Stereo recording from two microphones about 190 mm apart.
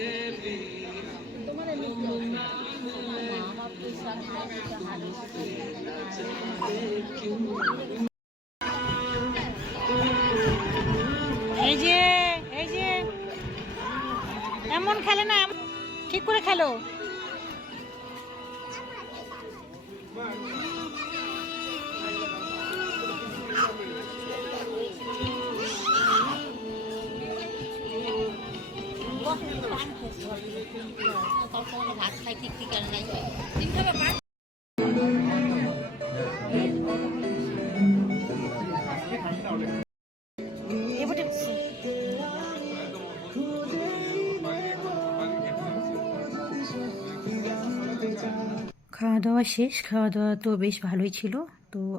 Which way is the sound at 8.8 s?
70° right (ahead or behind).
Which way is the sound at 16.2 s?
Centre (ahead or behind).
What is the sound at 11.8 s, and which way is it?
Music, 5° right (ahead or behind).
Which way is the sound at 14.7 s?
Centre (ahead or behind).